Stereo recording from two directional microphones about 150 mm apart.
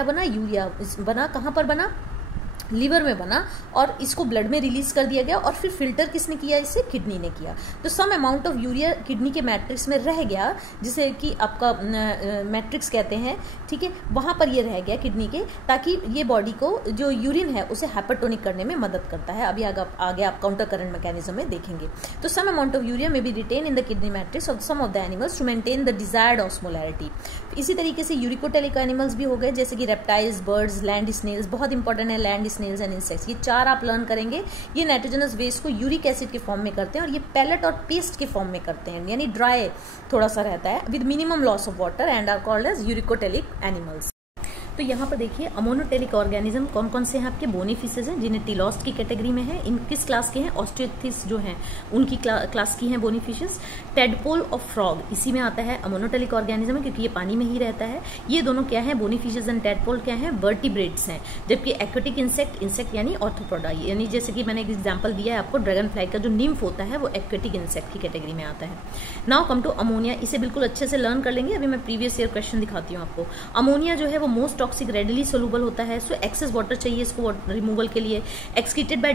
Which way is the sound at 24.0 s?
25° left (ahead or behind).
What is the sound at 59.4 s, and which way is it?
A woman's voice, 5° left (ahead or behind).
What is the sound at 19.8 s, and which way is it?
A woman's voice, 20° left (ahead or behind).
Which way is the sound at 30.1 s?
25° left (ahead or behind).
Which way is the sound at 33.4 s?
20° left (ahead or behind).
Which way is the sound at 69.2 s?
5° left (ahead or behind).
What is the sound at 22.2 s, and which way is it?
A woman's voice, 25° left (ahead or behind).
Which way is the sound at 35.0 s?
25° left (ahead or behind).